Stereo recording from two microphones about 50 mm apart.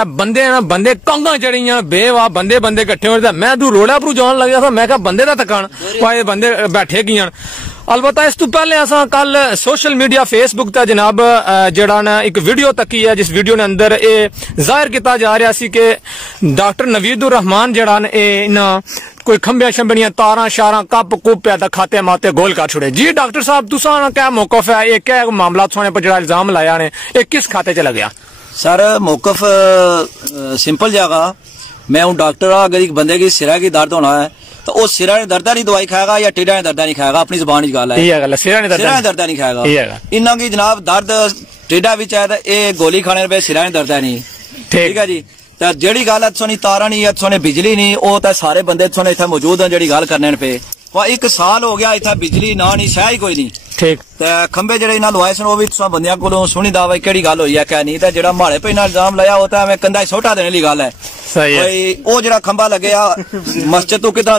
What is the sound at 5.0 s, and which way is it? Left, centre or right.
Speech, left.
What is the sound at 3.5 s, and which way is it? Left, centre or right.
Speech, left.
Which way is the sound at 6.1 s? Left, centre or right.
Left.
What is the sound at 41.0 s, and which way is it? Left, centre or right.
Speech, centre.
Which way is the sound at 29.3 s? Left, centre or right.
Centre.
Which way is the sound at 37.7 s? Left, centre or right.
Left.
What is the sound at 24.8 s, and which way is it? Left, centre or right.
Speech, left.